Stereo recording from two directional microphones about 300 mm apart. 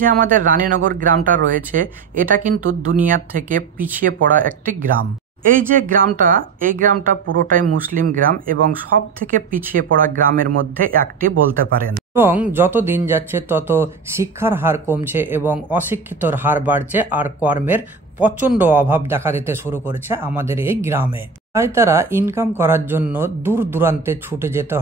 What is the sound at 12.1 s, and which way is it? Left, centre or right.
Speech, centre.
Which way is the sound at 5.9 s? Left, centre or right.
Right.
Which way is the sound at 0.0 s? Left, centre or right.
Right.